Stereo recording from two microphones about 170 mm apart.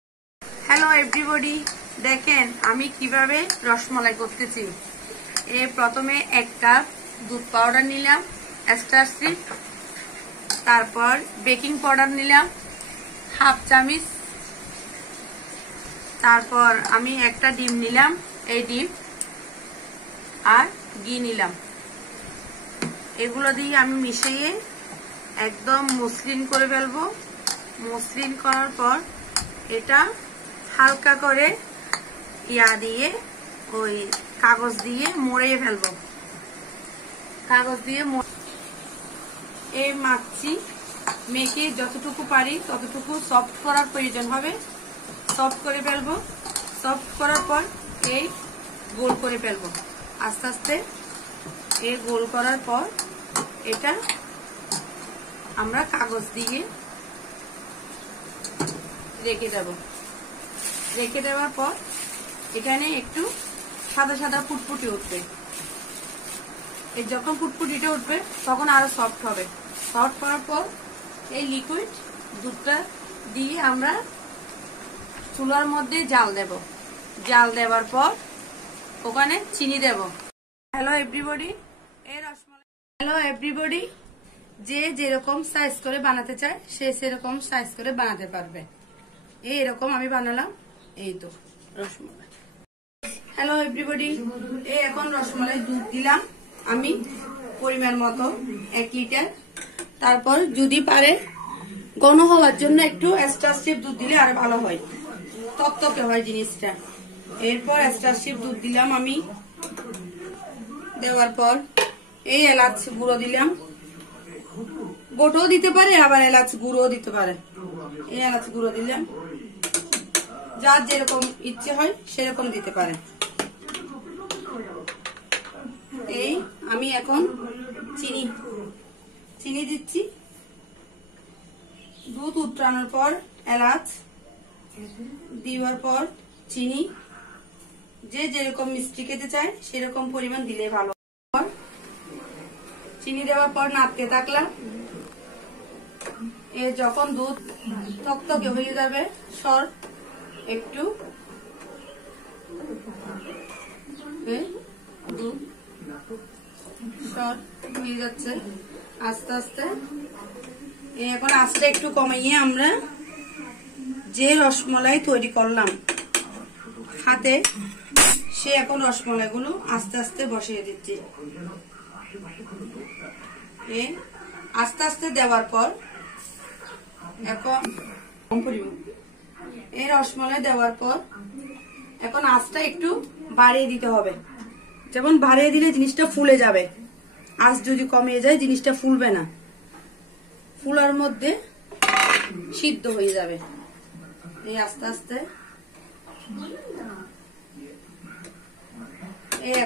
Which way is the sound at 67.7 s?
20° left (ahead or behind).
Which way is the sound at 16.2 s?
20° left (ahead or behind).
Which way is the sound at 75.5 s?
25° left (ahead or behind).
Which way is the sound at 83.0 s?
50° left (ahead or behind).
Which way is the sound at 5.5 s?
15° left (ahead or behind).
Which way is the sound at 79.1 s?
25° left (ahead or behind).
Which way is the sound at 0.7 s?
20° left (ahead or behind).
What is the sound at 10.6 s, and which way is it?
A woman's voice, 15° left (ahead or behind).